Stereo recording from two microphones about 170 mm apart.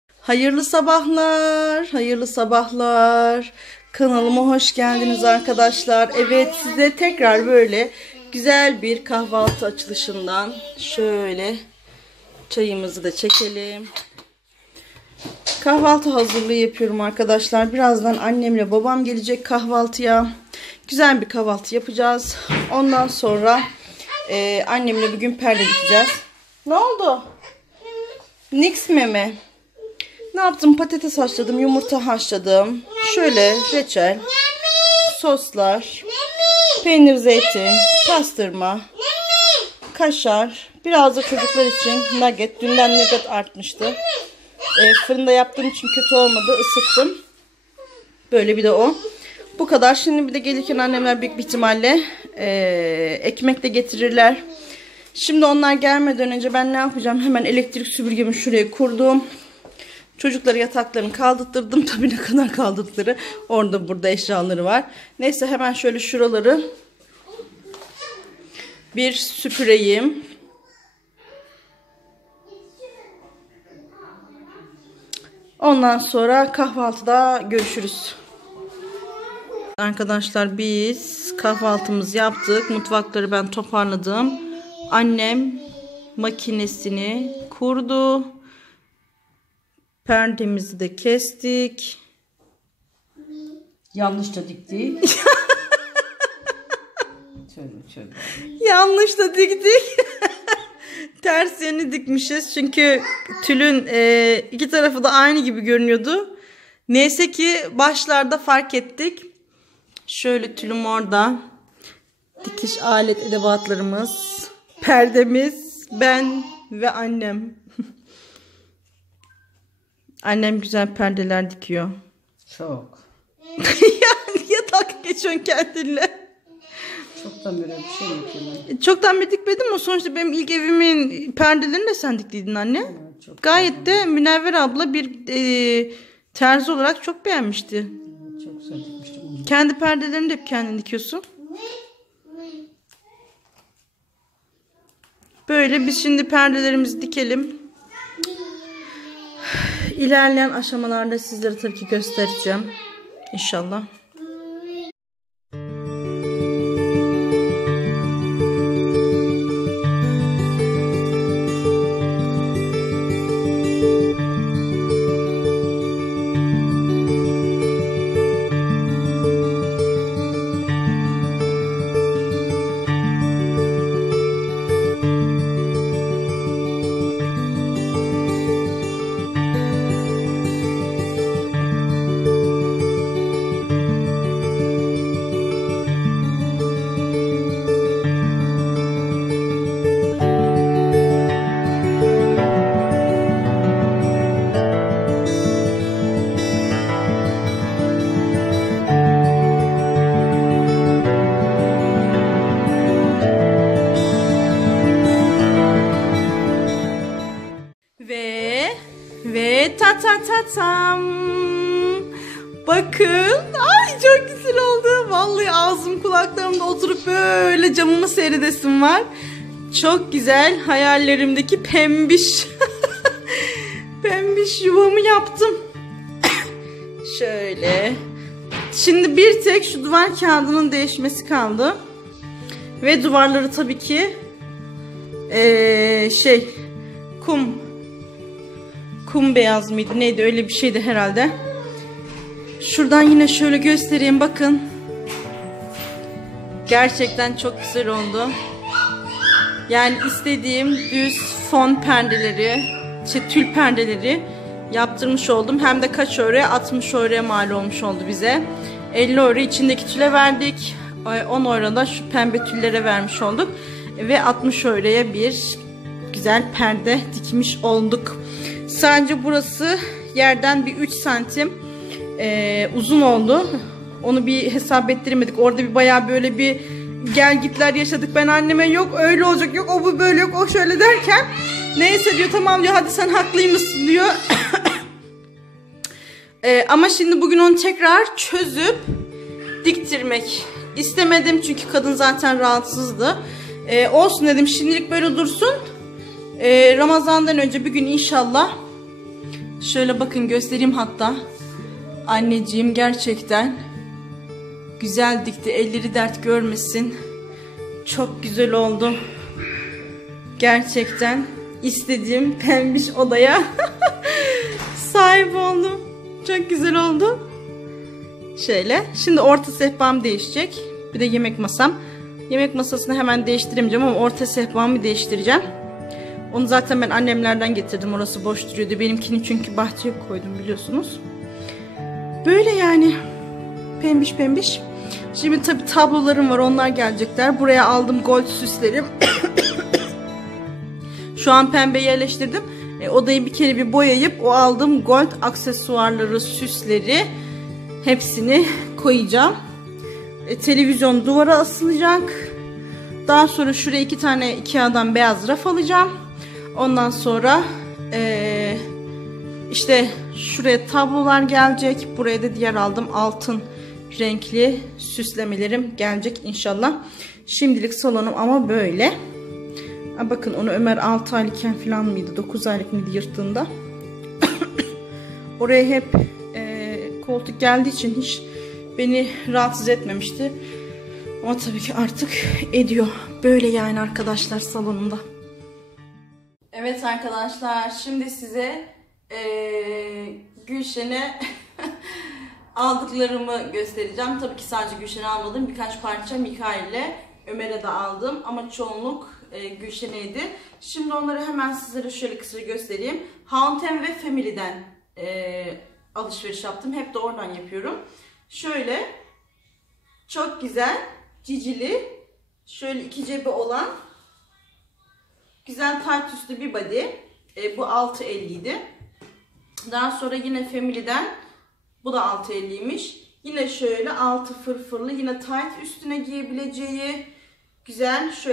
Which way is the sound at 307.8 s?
10° right (ahead or behind).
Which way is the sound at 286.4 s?
5° right (ahead or behind).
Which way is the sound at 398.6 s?
10° right (ahead or behind).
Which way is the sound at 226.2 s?
Centre (ahead or behind).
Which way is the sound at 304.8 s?
Centre (ahead or behind).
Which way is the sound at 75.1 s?
5° right (ahead or behind).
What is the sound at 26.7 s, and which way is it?
Speech, 20° right (ahead or behind).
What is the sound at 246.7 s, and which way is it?
A woman's voice, 5° right (ahead or behind).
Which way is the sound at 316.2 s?
5° right (ahead or behind).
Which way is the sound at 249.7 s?
5° right (ahead or behind).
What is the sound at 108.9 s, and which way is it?
Speech, 10° right (ahead or behind).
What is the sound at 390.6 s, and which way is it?
A man's voice, centre (ahead or behind).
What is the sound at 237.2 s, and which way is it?
Speech, 5° left (ahead or behind).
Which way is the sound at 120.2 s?
10° left (ahead or behind).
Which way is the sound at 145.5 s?
5° left (ahead or behind).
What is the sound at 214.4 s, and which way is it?
A woman's voice, 5° left (ahead or behind).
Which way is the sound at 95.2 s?
10° left (ahead or behind).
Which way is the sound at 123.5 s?
5° left (ahead or behind).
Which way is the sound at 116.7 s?
10° left (ahead or behind).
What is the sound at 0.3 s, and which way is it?
Speech, centre (ahead or behind).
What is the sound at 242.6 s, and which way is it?
A woman's voice, 5° right (ahead or behind).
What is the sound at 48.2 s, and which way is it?
Speech, centre (ahead or behind).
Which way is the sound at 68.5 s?
Centre (ahead or behind).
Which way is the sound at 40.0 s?
5° right (ahead or behind).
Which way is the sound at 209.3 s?
Centre (ahead or behind).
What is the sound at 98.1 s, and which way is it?
A woman's voice, 10° left (ahead or behind).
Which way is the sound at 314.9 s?
Centre (ahead or behind).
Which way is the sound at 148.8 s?
Centre (ahead or behind).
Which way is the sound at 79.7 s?
Centre (ahead or behind).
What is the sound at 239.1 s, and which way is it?
A woman's voice, centre (ahead or behind).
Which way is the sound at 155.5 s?
Centre (ahead or behind).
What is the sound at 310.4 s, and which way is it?
A woman's voice, 5° right (ahead or behind).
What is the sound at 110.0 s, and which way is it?
Speech, centre (ahead or behind).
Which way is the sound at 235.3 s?
15° right (ahead or behind).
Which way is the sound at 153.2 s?
Centre (ahead or behind).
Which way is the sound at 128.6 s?
5° left (ahead or behind).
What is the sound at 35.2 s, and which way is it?
A child's voice, 5° right (ahead or behind).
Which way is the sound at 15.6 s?
5° right (ahead or behind).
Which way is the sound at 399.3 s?
Centre (ahead or behind).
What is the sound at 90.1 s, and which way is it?
Speech, 10° left (ahead or behind).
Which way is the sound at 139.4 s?
5° left (ahead or behind).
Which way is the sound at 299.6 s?
5° right (ahead or behind).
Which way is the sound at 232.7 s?
5° right (ahead or behind).